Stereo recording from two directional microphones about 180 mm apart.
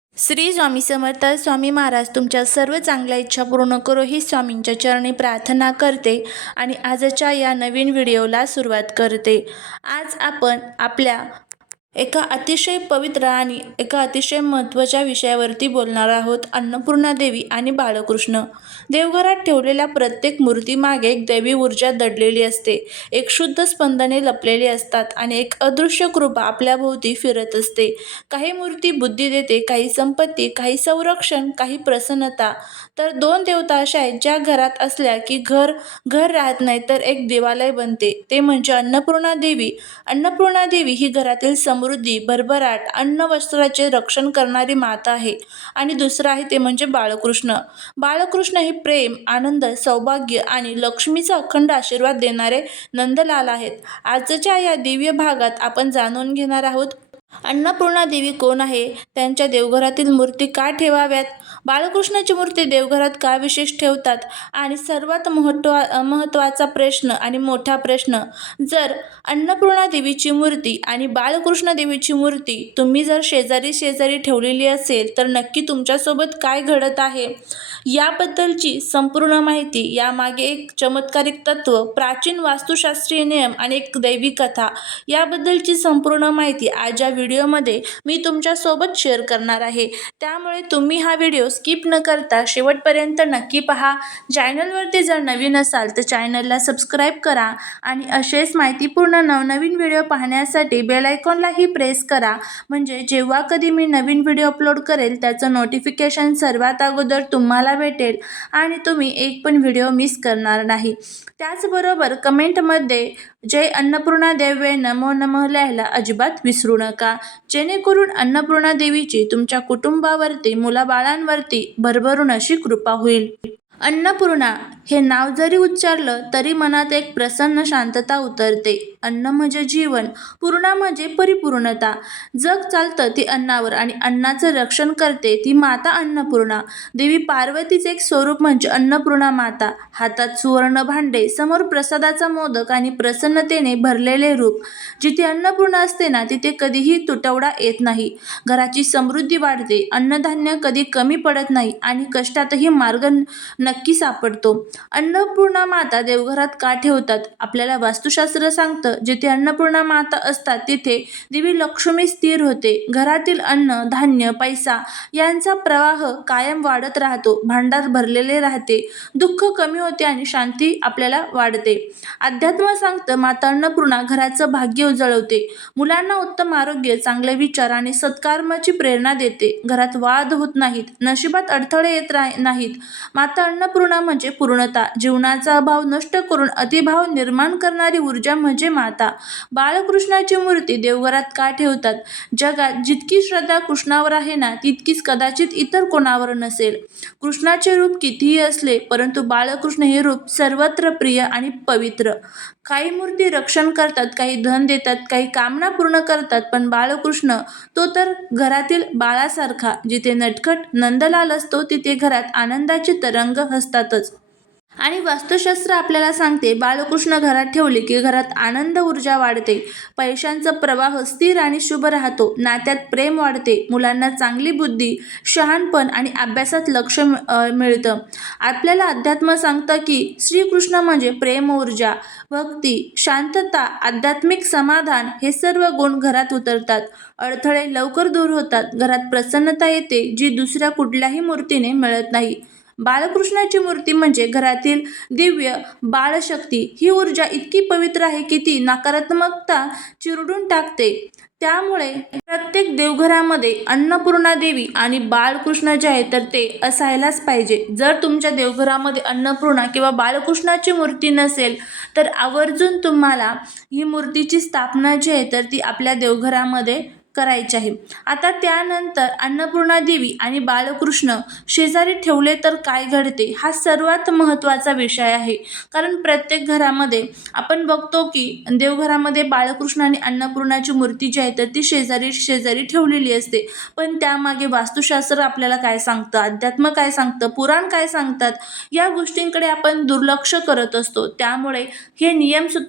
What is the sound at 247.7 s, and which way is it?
A woman's voice, 15° right (ahead or behind).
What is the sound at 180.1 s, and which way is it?
A woman's voice, 15° right (ahead or behind).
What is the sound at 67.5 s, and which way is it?
A woman's voice, 40° right (ahead or behind).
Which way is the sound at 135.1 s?
20° right (ahead or behind).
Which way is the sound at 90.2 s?
45° right (ahead or behind).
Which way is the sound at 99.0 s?
5° right (ahead or behind).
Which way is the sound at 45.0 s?
40° right (ahead or behind).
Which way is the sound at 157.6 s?
20° right (ahead or behind).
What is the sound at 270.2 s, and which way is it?
A woman's voice, 15° right (ahead or behind).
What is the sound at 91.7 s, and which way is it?
A woman's voice, 20° right (ahead or behind).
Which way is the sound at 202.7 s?
15° right (ahead or behind).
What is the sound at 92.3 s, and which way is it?
A woman's voice, 5° right (ahead or behind).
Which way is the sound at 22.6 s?
35° right (ahead or behind).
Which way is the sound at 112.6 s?
15° right (ahead or behind).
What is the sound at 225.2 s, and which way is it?
A woman's voice, 15° right (ahead or behind).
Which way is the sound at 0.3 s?
60° right (ahead or behind).